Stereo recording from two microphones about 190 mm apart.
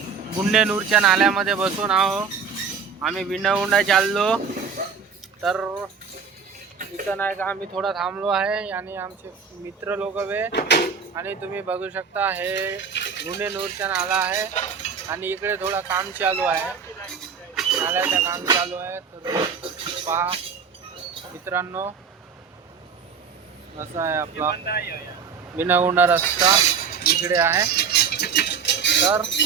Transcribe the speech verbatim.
गुंडेनूरच्या नाल्यामध्ये बसून आहो आम्ही विंडागुंडा चाललो. तर इथं नाही का आम्ही थोडा थांबलो आहे आणि आमचे मित्र लोक वे आणि तुम्ही बघू शकता हे गुंडेनूरच्या नाला आहे आणि इकडे थोडा काम चालू आहे, नाल्याचं काम चालू आहे. तर पहा मित्रांनो असा आहे आपला विंडागुंडा रस्ता इकडे आहे. तर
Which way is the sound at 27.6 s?
60° left (ahead or behind).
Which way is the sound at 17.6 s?
Centre (ahead or behind).